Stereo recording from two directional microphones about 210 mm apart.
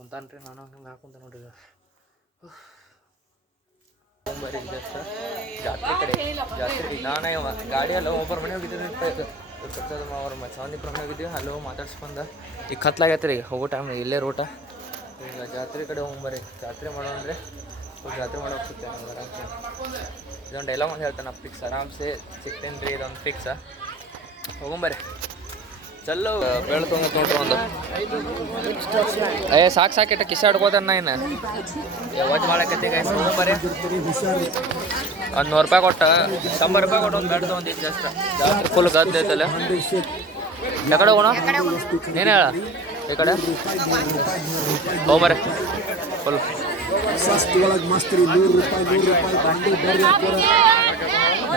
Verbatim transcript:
ಕುಂತಾನ್ರಿ, ನಾನು ಹಂಗೆ ಮ್ಯಾಗ ಕುಂತ ನೋಡ್ರಿ. ಬರೀ ಜಸ್ಟ್ ಜಾತ್ರೆ ಕಡೆ ಜಾತ್ರೆ ನಾನು ಗಾಡಿ ಎಲ್ಲ ಒಬ್ಬರ ಮನೆ ಹೋಗಿದ್ದೀವಿ. ಅವ್ರ ಸಂಬಂಧಿಕರ ಮನೆ ಹೋಗಿದ್ದೀವಿ. ಅಲ್ಲೋ ಮಾತಾಡ್ಸ್ಕೊಂಡ ಈಗ ಕತ್ಲಾಗೈತೆ ರೀ ಹೋಗೋ ಟೈಮ್ ಇಲ್ಲೇ ರೋಟ. ಈಗ ಜಾತ್ರೆ ಕಡೆ ಹೋಗ್ಬರ್ರಿ, ಜಾತ್ರೆ ಮಾಡೋ ಅಂದರೆ ಜಾತ್ರೆ ಮಾಡೋಕೆ ಸಿಗ್ತೇನೆ ಆರಾಮ್ಸೆ. ಇದೊಂದು ಡೈಲಾಗ್ ಒಂದು ಹೇಳ್ತಾನೆ, ಫಿಕ್ಸ್ ಆರಾಮ್ಸೆ ಸಿಗ್ತೇನೆ ರೀ, ಇದೊಂದು ಫಿಕ್ಸ. ಹೋಗ್ಬರ್ರಿ ಚಲ್ಲೋ ಬೆಳ್ತೊಂದು ನೋಡ್ರಿ ಒಂದು. ಏ ಸಾಕು ಸಾಕಿಟ್ಟ ಕಿಸ ಆಡ್ಕೋದನ್ನ ಇನ್ನು ಯಾವತ್ತು ಮಾಡಕತ್ತಿ ಗೈಸ್. ಹೋಗ್ಬರ್ರಿ ಒಂದು ನೂರು ರೂಪಾಯಿ ಕೊಟ್ಟ ಶಂಬರ್ ರೂಪಾಯಿ ಕೊಟ್ಟು ಒಂದು ಬೆಡ್ ತೊಗೊಂಡಿದ್ದು ಜಸ್ಟ್. ಜಾತ್ರೆ ಫುಲ್ ಗದ್ದು ಐತಲ್ಲ. ಯಾಕಡೆ ಹೋಗೋಣ ನೀನು ಹೇಳ ಈ ಕಡೆ ಹೋಗ್ಬರ್ರಿ ಫುಲ್ ಸಸ್ತಿ ಒಳಗೆ ಮಸ್ತ್ ರೀ. ನೂರು ರೂಪಾಯಿ ನೂರು ರೂಪಾಯಿ ಬಂದು ಬರ್ರಿ.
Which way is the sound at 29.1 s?
20° right (ahead or behind).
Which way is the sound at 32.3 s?
10° left (ahead or behind).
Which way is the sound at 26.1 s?
10° left (ahead or behind).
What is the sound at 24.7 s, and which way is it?
Speech, 10° left (ahead or behind).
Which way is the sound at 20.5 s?
15° left (ahead or behind).